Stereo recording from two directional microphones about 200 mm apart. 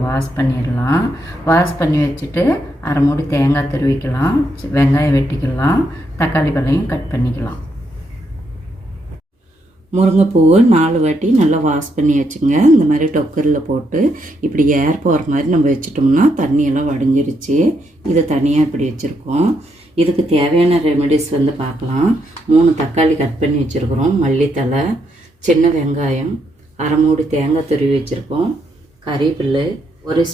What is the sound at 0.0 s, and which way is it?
Speech, 15° left (ahead or behind).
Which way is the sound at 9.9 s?
35° right (ahead or behind).